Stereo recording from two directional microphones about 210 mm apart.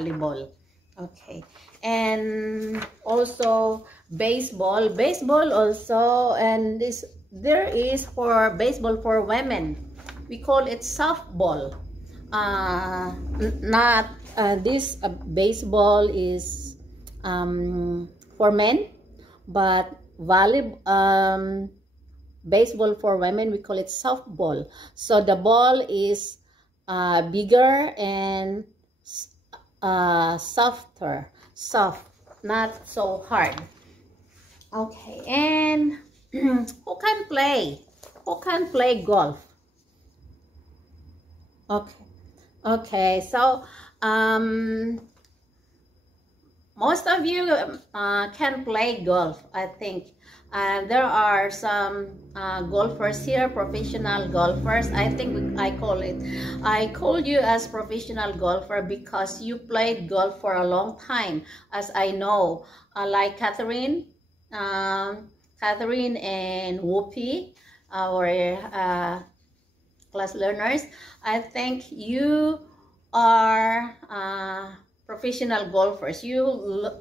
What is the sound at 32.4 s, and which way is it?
Speech, 5° right (ahead or behind).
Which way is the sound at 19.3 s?
20° right (ahead or behind).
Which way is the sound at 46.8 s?
Centre (ahead or behind).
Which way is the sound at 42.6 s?
20° right (ahead or behind).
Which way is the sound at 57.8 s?
Centre (ahead or behind).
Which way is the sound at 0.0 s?
Centre (ahead or behind).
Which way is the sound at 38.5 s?
Centre (ahead or behind).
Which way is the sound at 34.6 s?
15° left (ahead or behind).